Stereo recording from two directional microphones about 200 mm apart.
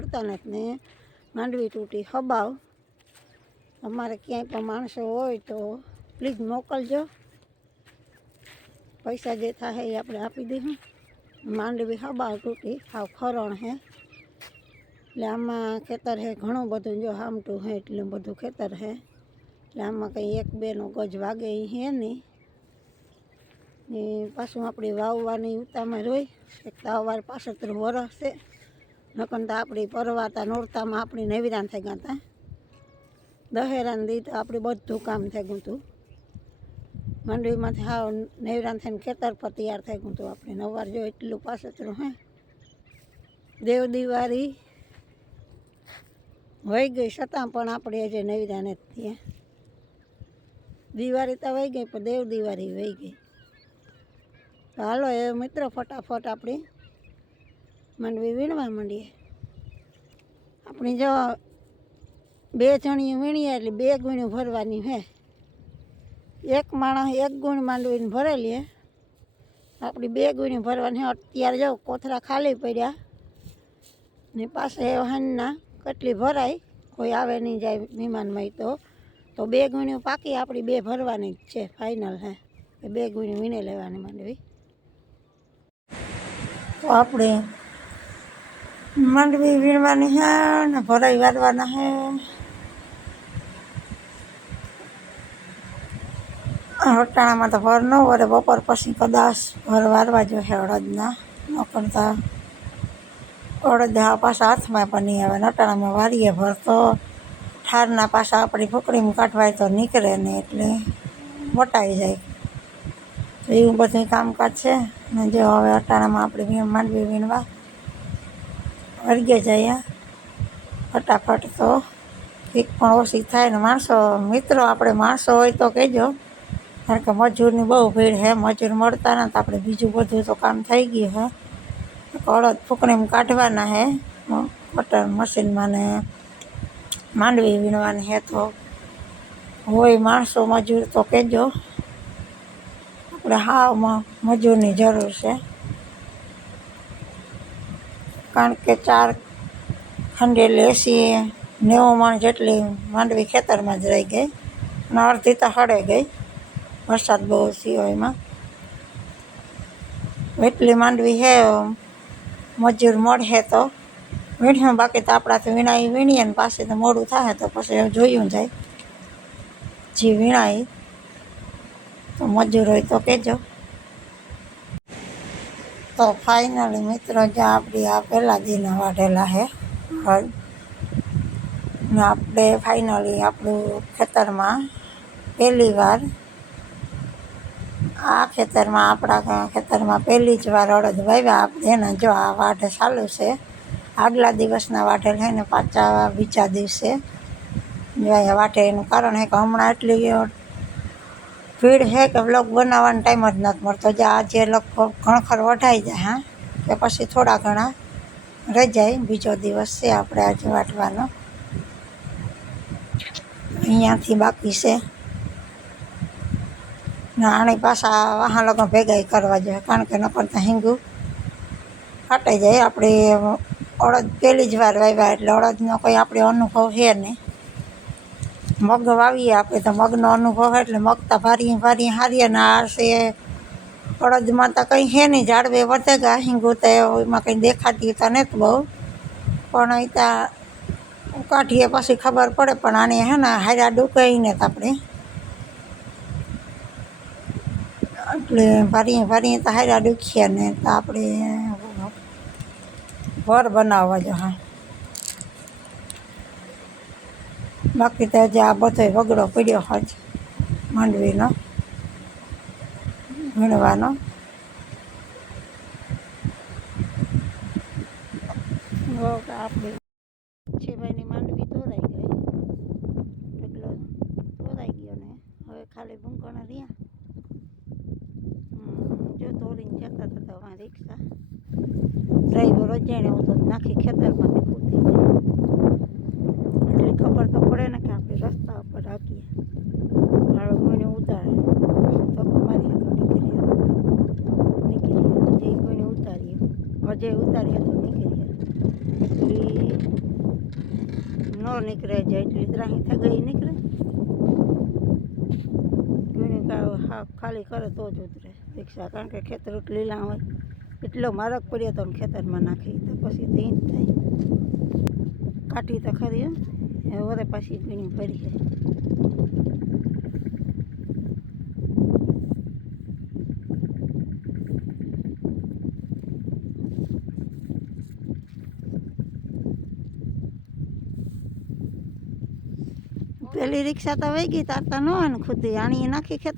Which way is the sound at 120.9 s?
10° right (ahead or behind).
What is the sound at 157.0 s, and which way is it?
A woman's voice, 5° right (ahead or behind).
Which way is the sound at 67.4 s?
Centre (ahead or behind).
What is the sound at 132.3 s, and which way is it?
Speech, 10° right (ahead or behind).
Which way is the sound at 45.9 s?
20° left (ahead or behind).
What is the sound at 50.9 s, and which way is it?
Speech, centre (ahead or behind).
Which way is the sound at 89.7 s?
10° right (ahead or behind).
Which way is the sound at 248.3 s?
5° right (ahead or behind).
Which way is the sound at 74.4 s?
Centre (ahead or behind).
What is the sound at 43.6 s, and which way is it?
Speech, centre (ahead or behind).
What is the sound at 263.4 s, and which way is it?
Speech, 5° right (ahead or behind).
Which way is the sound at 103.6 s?
10° right (ahead or behind).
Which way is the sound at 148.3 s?
5° right (ahead or behind).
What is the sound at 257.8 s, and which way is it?
Speech, 5° right (ahead or behind).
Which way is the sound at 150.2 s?
5° right (ahead or behind).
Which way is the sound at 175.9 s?
5° right (ahead or behind).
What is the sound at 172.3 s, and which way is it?
A woman's voice, 5° right (ahead or behind).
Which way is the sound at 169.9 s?
5° right (ahead or behind).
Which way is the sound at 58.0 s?
Centre (ahead or behind).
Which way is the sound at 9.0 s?
Centre (ahead or behind).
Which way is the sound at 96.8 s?
10° right (ahead or behind).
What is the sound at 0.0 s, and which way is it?
Speech, centre (ahead or behind).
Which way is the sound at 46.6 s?
Centre (ahead or behind).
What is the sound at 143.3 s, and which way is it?
Speech, 10° right (ahead or behind).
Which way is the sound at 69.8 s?
Centre (ahead or behind).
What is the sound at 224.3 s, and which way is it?
Speech, centre (ahead or behind).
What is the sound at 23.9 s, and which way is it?
Speech, 5° right (ahead or behind).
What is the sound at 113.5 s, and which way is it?
Speech, 10° right (ahead or behind).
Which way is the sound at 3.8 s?
Centre (ahead or behind).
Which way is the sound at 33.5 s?
Centre (ahead or behind).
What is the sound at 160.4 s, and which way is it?
A woman's voice, 5° right (ahead or behind).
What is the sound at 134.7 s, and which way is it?
Speech, 10° right (ahead or behind).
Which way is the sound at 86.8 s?
10° right (ahead or behind).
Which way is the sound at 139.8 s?
5° right (ahead or behind).